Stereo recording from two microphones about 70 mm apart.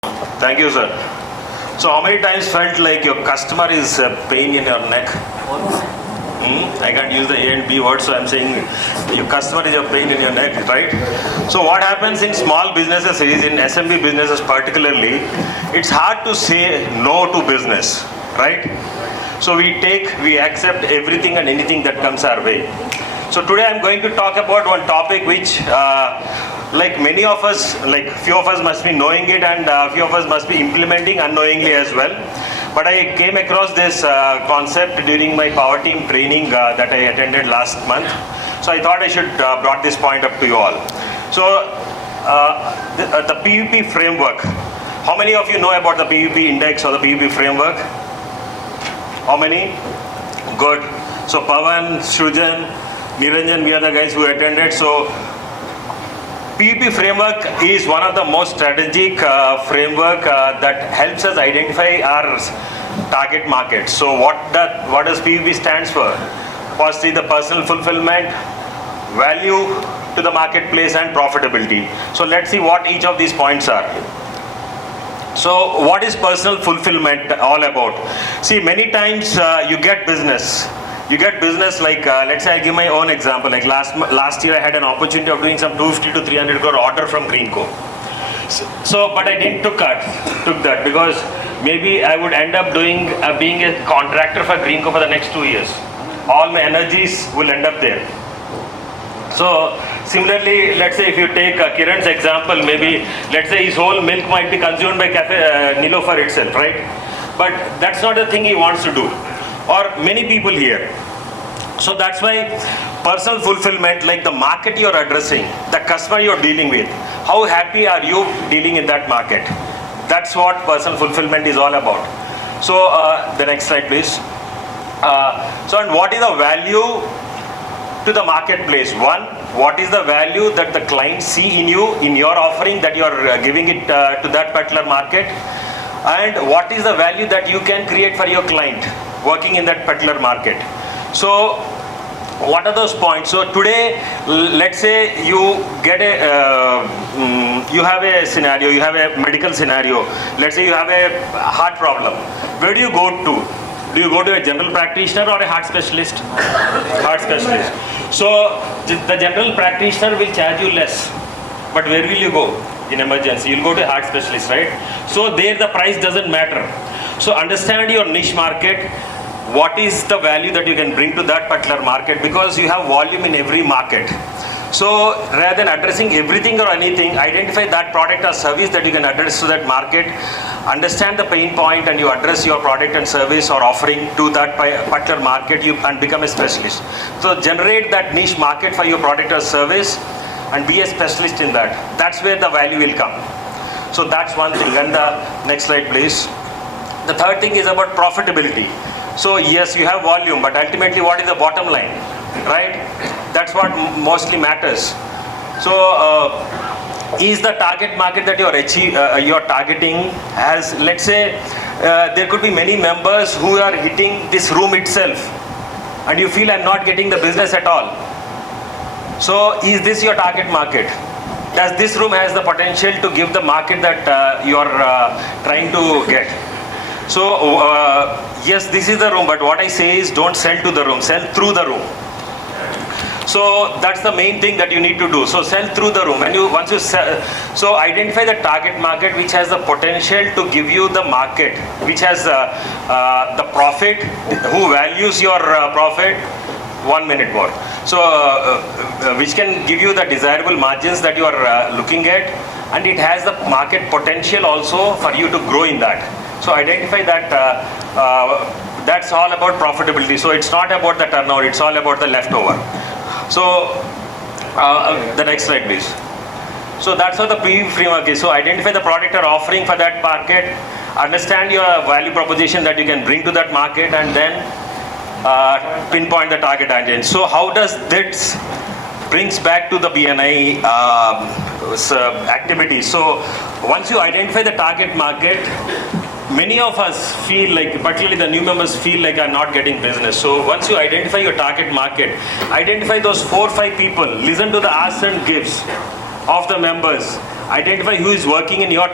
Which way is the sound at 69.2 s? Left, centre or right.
Left.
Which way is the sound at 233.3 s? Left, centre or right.
Left.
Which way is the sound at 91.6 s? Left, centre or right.
Left.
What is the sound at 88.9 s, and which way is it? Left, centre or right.
A man's voice, left.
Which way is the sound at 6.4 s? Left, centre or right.
Left.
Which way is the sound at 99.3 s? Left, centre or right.
Right.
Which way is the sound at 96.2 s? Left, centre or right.
Right.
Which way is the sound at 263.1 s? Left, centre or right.
Left.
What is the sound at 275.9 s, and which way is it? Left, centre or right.
A man's voice, left.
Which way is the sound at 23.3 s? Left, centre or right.
Left.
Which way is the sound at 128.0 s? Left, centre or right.
Left.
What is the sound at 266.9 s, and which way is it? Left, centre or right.
A man's voice, left.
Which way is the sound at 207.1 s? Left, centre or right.
Left.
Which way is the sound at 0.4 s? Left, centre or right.
Left.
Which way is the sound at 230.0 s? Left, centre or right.
Left.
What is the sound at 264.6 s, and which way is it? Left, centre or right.
A man's voice, left.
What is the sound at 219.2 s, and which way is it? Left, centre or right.
A man's voice, left.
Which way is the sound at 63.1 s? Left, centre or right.
Left.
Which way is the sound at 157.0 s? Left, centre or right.
Left.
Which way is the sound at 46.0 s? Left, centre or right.
Left.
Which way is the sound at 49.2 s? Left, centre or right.
Left.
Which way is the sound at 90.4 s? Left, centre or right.
Left.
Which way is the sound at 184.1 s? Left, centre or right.
Left.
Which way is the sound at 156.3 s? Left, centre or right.
Centre.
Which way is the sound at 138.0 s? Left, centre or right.
Left.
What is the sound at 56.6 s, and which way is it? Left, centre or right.
A man's voice, left.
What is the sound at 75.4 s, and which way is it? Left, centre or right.
A man's voice, left.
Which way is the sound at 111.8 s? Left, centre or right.
Left.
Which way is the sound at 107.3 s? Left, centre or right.
Left.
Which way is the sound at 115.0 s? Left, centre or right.
Left.